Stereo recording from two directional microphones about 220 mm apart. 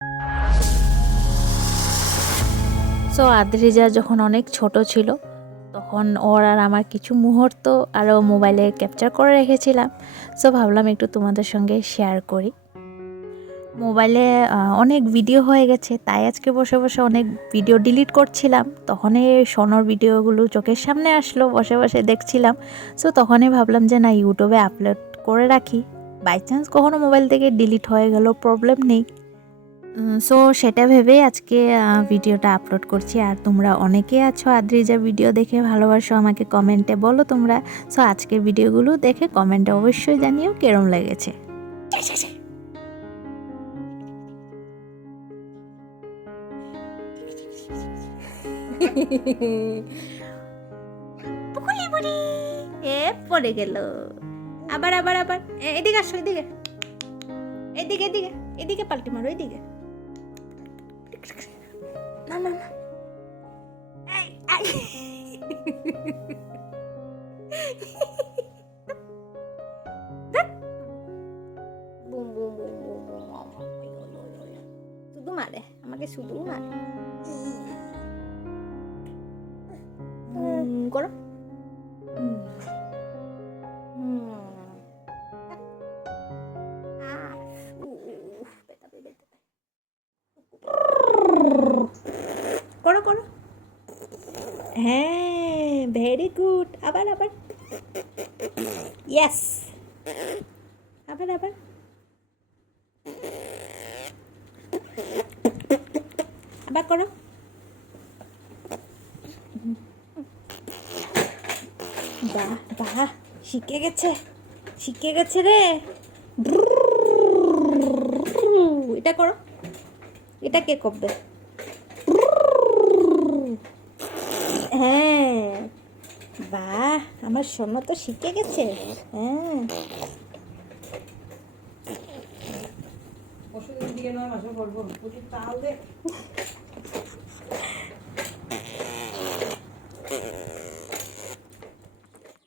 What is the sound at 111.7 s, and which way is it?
Music, 10° left (ahead or behind).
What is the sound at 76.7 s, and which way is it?
Music, centre (ahead or behind).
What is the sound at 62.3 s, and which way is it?
Speech, 10° left (ahead or behind).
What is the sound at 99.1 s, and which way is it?
Speech, 25° left (ahead or behind).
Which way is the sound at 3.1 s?
35° right (ahead or behind).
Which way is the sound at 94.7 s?
35° left (ahead or behind).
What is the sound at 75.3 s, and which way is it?
Speech, 15° left (ahead or behind).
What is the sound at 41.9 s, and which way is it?
Music, 25° left (ahead or behind).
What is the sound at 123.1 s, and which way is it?
Bird, 25° left (ahead or behind).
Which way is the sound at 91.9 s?
40° left (ahead or behind).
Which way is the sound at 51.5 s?
Centre (ahead or behind).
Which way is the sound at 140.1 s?
30° left (ahead or behind).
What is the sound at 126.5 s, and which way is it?
Speech, 20° left (ahead or behind).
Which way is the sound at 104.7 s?
30° left (ahead or behind).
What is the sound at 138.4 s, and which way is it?
Printer, 30° left (ahead or behind).